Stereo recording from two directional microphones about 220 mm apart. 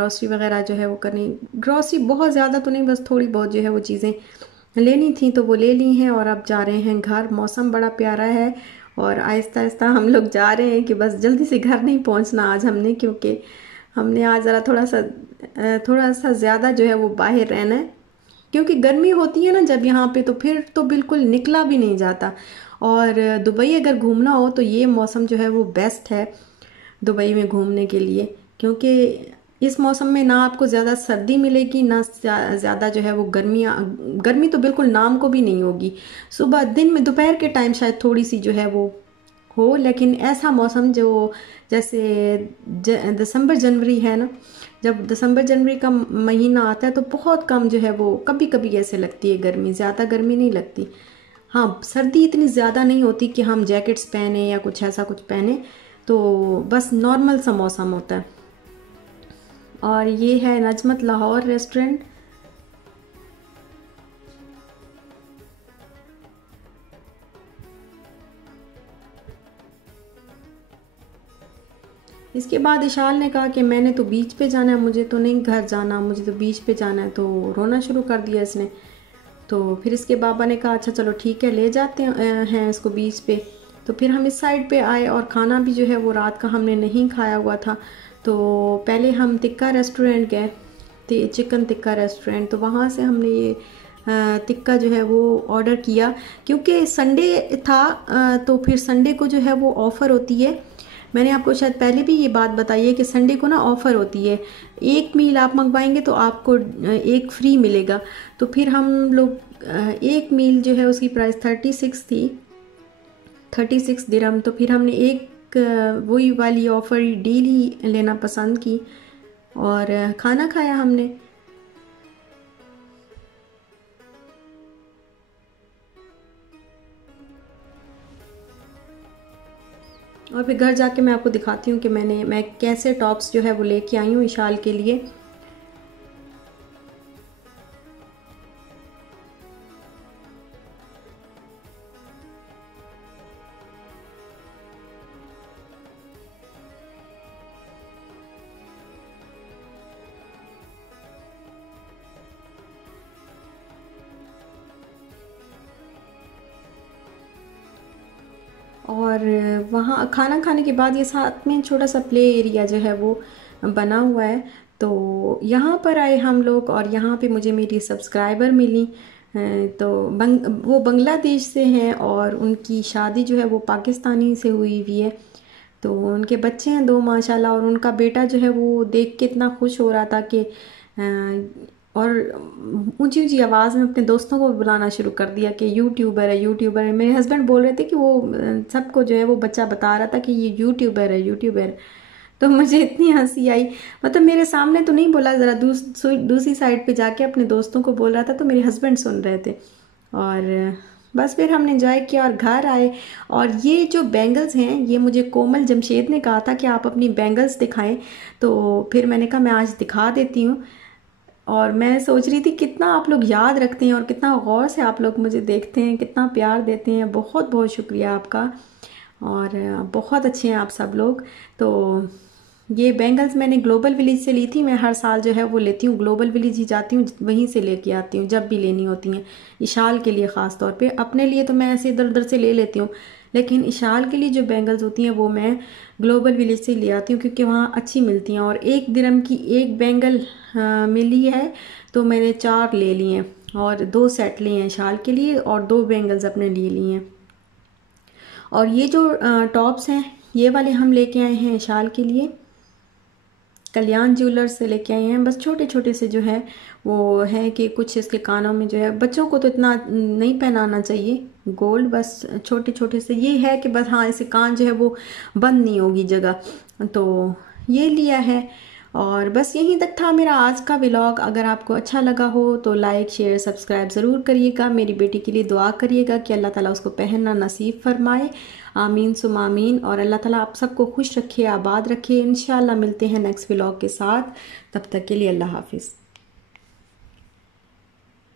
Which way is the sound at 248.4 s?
40° right (ahead or behind).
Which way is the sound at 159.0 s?
40° right (ahead or behind).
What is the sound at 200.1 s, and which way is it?
Speech, 40° right (ahead or behind).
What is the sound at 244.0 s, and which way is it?
A woman's voice, 40° right (ahead or behind).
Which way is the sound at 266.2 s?
40° right (ahead or behind).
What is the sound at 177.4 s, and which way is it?
A woman's voice, 40° right (ahead or behind).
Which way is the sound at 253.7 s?
40° right (ahead or behind).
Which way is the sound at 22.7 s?
40° right (ahead or behind).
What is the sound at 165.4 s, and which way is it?
Speech, 40° right (ahead or behind).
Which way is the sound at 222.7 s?
40° right (ahead or behind).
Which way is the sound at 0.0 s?
45° right (ahead or behind).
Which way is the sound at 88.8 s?
45° right (ahead or behind).